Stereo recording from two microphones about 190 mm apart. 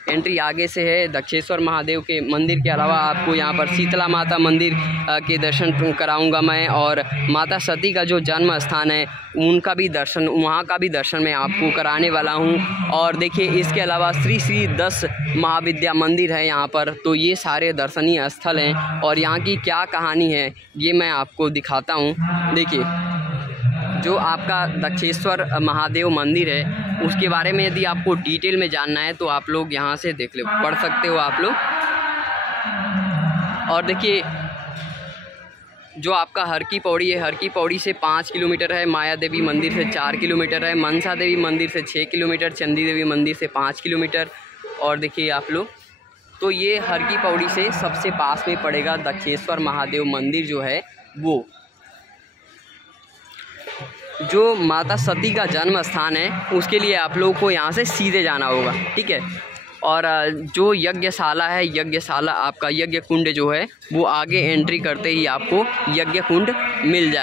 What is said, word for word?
Entry आगे से है। दक्षेश्वर महादेव के मंदिर के अलावा आपको यहाँ पर शीतला माता मंदिर के दर्शन कराऊंगा मैं, और माता सती का जो जन्म स्थान है उनका भी दर्शन, वहाँ का भी दर्शन मैं आपको कराने वाला हूँ। और देखिए इसके अलावा श्री श्री दस महाविद्या मंदिर है यहाँ पर, तो ये सारे दर्शनीय स्थल हैं और यहाँ की क्या कहानी है ये मैं आपको दिखाता हूँ। देखिए जो आपका दक्षेश्वर महादेव मंदिर है उसके बारे में यदि आपको डिटेल में जानना है तो आप लोग यहाँ से देख लो, पढ़ सकते हो आप लोग। और देखिए जो आपका हर की पौड़ी है, हर की पौड़ी से पाँच किलोमीटर है, माया देवी मंदिर से चार किलोमीटर है, मनसा देवी मंदिर से छः किलोमीटर, चंदी देवी मंदिर से पाँच किलोमीटर। और देखिए आप लोग तो ये हर की पौड़ी से सबसे पास में पड़ेगा दक्षेश्वर महादेव मंदिर जो है वो। जो माता सती का जन्म स्थान है उसके लिए आप लोगों को यहाँ से सीधे जाना होगा, ठीक है। और जो यज्ञशाला है, यज्ञशाला आपका यज्ञ कुंड जो है वो आगे एंट्री करते ही आपको यज्ञ कुंड मिल जाए।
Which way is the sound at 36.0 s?
5° right (ahead or behind).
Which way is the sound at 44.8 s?
5° right (ahead or behind).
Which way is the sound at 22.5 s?
20° right (ahead or behind).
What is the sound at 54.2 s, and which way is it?
A man's voice, 15° right (ahead or behind).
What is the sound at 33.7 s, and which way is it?
A man's voice, centre (ahead or behind).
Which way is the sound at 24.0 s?
15° right (ahead or behind).